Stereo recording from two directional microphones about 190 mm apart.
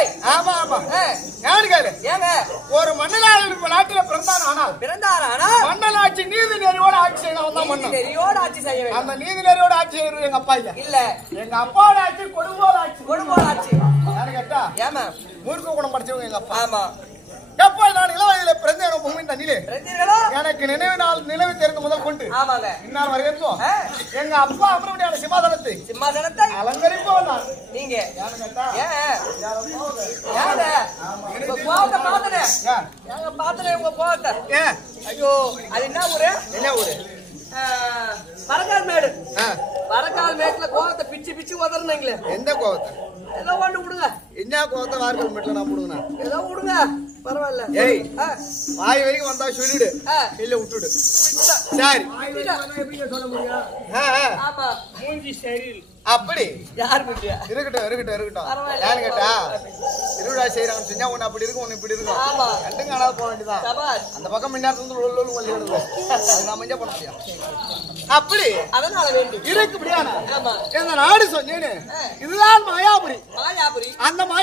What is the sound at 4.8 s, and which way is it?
A woman's voice, 10° left (ahead or behind).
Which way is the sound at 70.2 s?
25° left (ahead or behind).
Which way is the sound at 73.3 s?
20° left (ahead or behind).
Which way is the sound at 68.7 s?
20° left (ahead or behind).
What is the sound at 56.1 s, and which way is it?
Speech, centre (ahead or behind).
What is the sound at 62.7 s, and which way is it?
Speech, centre (ahead or behind).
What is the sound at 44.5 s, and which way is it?
A man's voice, 5° left (ahead or behind).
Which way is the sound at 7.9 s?
10° left (ahead or behind).